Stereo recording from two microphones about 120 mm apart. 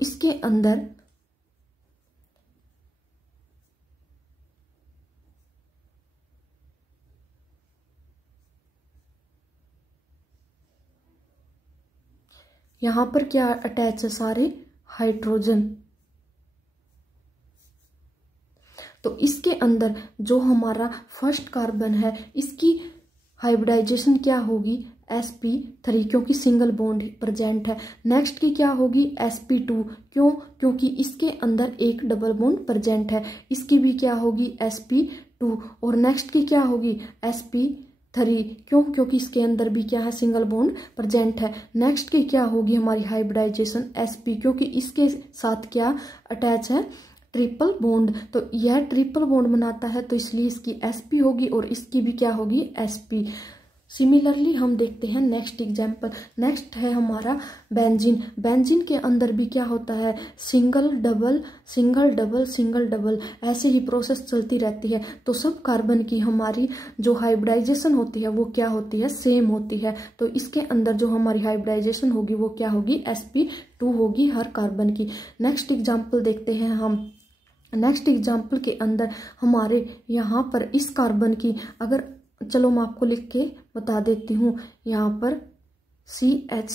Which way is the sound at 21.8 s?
30° left (ahead or behind).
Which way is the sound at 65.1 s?
35° left (ahead or behind).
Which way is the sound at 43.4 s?
30° left (ahead or behind).